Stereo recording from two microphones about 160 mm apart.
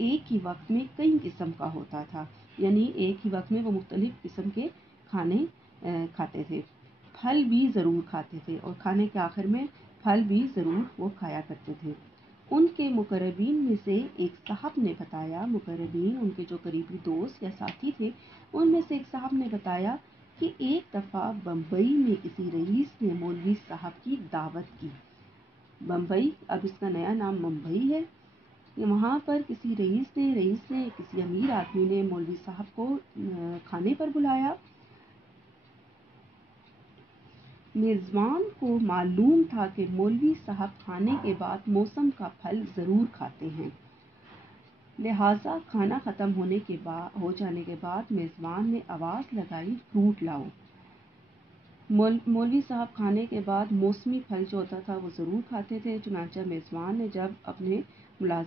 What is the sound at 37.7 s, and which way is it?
Speech, 15° right (ahead or behind).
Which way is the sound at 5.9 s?
20° right (ahead or behind).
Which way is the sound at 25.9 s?
20° right (ahead or behind).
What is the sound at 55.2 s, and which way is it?
Speech, 20° right (ahead or behind).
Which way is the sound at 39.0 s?
20° right (ahead or behind).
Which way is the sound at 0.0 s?
20° right (ahead or behind).